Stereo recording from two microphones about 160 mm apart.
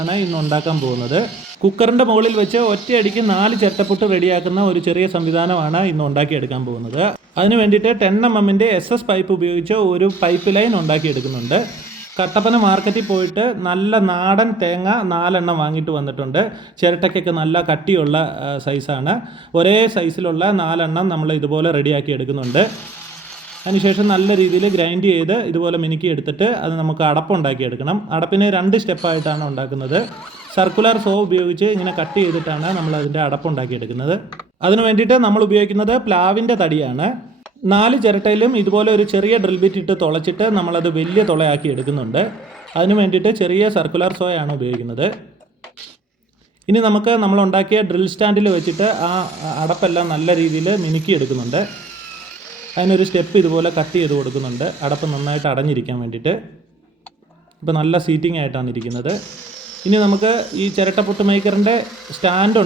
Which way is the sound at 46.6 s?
30° right (ahead or behind).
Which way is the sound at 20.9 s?
30° right (ahead or behind).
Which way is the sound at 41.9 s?
35° right (ahead or behind).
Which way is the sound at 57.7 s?
35° right (ahead or behind).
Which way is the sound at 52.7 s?
35° right (ahead or behind).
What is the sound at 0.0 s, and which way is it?
Speech, 35° right (ahead or behind).